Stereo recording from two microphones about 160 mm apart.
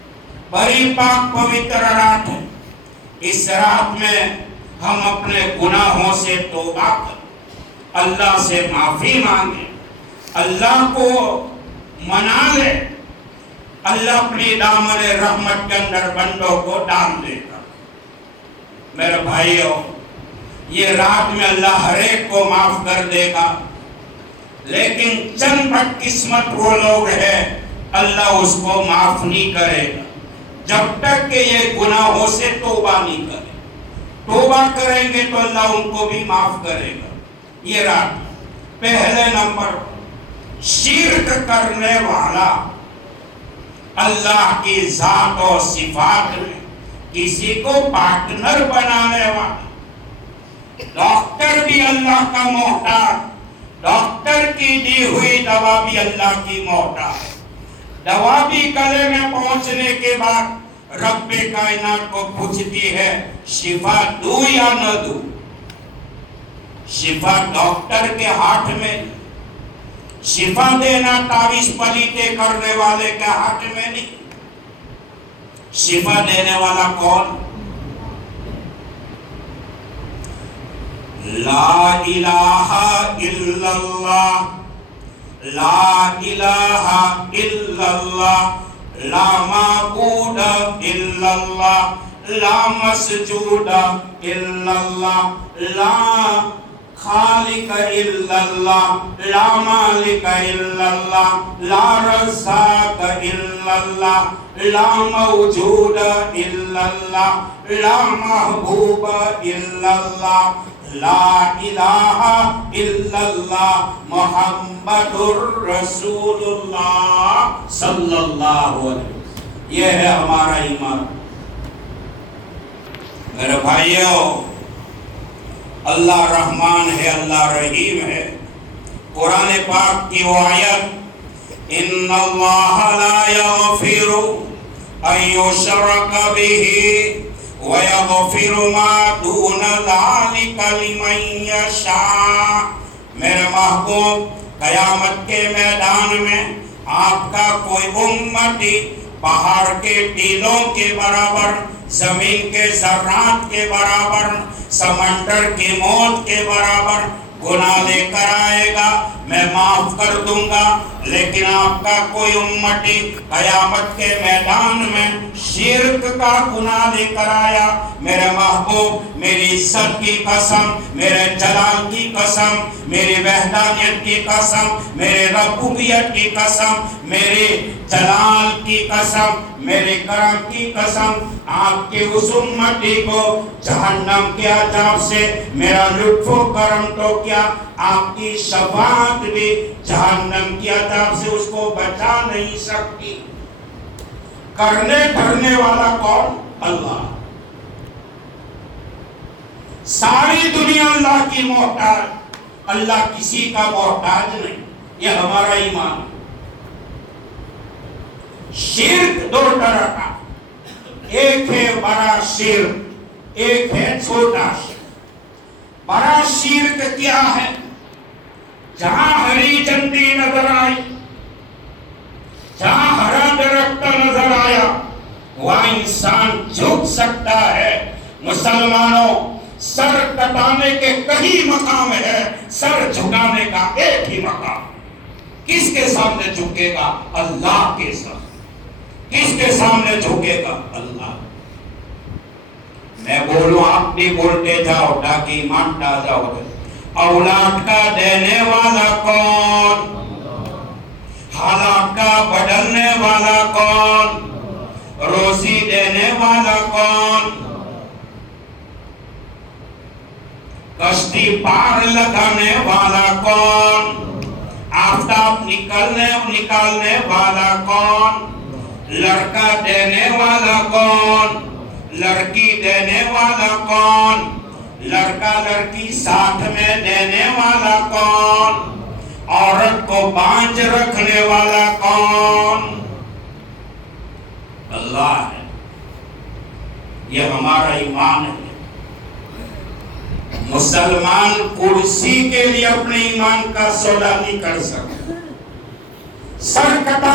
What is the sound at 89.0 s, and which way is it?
Mantra, 80° right.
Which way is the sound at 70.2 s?
75° right (ahead or behind).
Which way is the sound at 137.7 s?
70° right (ahead or behind).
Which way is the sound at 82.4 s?
80° right.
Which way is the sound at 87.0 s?
75° right (ahead or behind).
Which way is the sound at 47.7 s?
80° right.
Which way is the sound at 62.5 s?
70° right (ahead or behind).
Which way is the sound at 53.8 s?
70° right (ahead or behind).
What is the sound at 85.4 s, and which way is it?
A man's voice, 80° right.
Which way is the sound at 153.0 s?
70° right (ahead or behind).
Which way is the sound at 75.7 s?
75° right (ahead or behind).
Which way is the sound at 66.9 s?
65° right (ahead or behind).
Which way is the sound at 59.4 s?
70° right (ahead or behind).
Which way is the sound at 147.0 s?
70° right (ahead or behind).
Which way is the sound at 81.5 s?
80° right.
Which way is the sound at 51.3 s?
70° right (ahead or behind).